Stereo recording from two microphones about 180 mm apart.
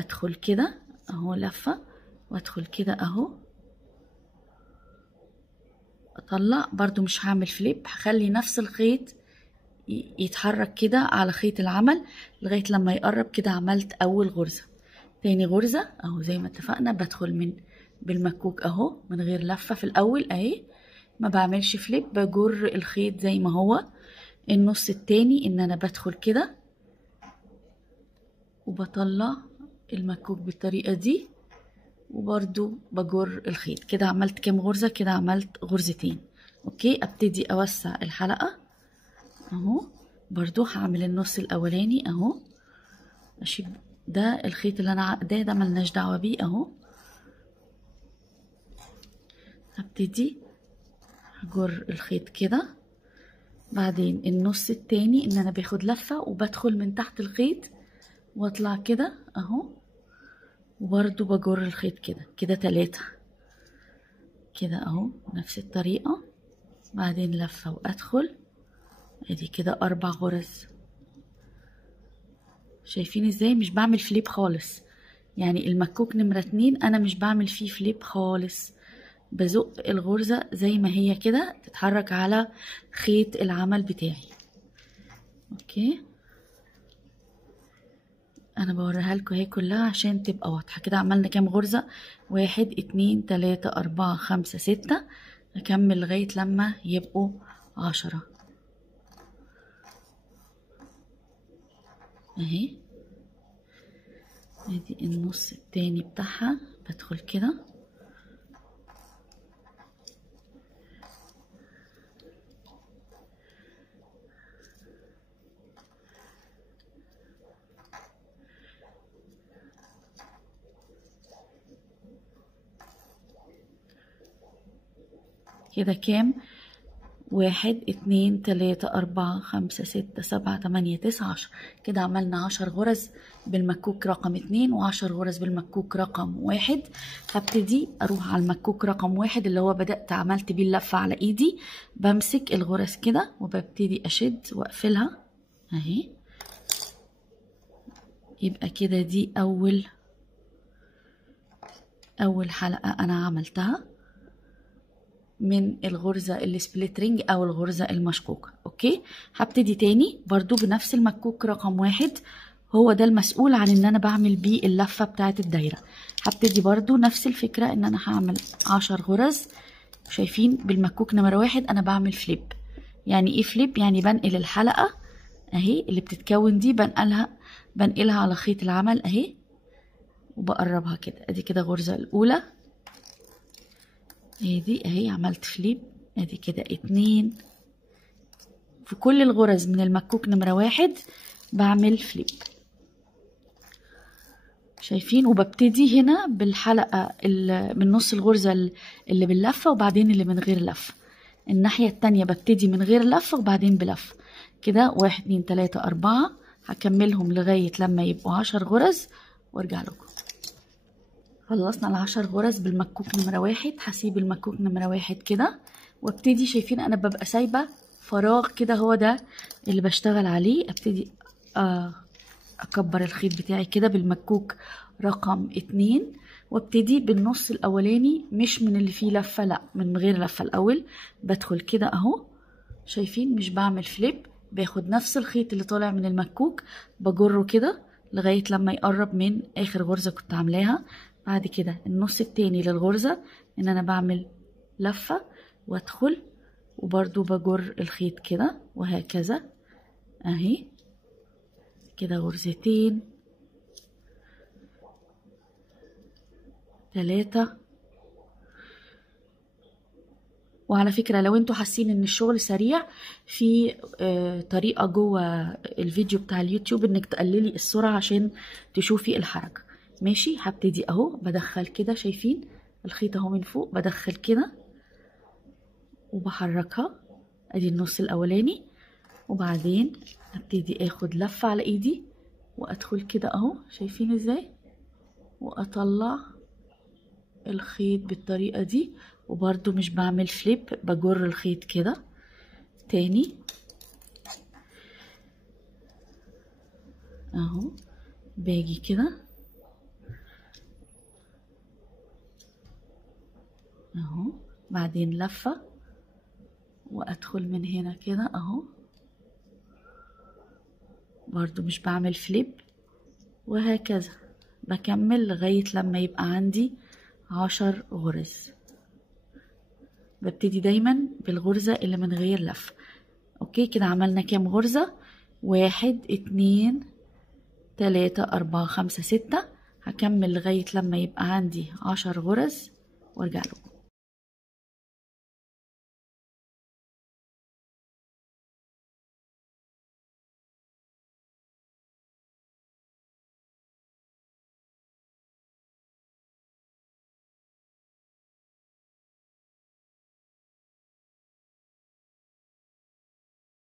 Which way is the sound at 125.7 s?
5° right (ahead or behind).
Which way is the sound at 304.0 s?
5° right (ahead or behind).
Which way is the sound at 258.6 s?
5° right (ahead or behind).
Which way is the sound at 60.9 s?
Centre (ahead or behind).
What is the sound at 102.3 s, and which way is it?
Speech, 5° right (ahead or behind).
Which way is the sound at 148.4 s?
Centre (ahead or behind).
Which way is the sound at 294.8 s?
Centre (ahead or behind).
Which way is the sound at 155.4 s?
Centre (ahead or behind).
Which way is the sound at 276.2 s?
5° right (ahead or behind).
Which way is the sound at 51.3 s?
Centre (ahead or behind).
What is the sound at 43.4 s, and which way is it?
Speech, centre (ahead or behind).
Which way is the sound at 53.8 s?
Centre (ahead or behind).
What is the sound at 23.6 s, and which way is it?
Speech, centre (ahead or behind).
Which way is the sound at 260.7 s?
Centre (ahead or behind).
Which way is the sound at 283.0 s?
10° right (ahead or behind).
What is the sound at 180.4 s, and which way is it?
Speech, 5° left (ahead or behind).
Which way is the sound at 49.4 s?
Centre (ahead or behind).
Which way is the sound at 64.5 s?
5° right (ahead or behind).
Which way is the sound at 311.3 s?
Centre (ahead or behind).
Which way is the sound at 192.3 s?
20° left (ahead or behind).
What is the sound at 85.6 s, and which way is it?
Speech, 5° right (ahead or behind).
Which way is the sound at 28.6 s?
Centre (ahead or behind).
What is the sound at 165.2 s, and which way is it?
Speech, centre (ahead or behind).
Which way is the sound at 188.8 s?
Centre (ahead or behind).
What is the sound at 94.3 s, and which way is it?
Speech, 5° right (ahead or behind).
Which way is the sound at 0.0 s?
5° right (ahead or behind).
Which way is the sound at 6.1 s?
Centre (ahead or behind).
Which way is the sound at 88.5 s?
5° right (ahead or behind).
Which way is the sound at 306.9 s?
5° right (ahead or behind).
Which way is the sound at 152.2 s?
Centre (ahead or behind).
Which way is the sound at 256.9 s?
5° right (ahead or behind).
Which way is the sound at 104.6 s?
Centre (ahead or behind).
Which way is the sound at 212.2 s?
5° right (ahead or behind).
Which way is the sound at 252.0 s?
5° right (ahead or behind).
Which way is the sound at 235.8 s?
Centre (ahead or behind).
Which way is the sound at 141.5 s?
5° right (ahead or behind).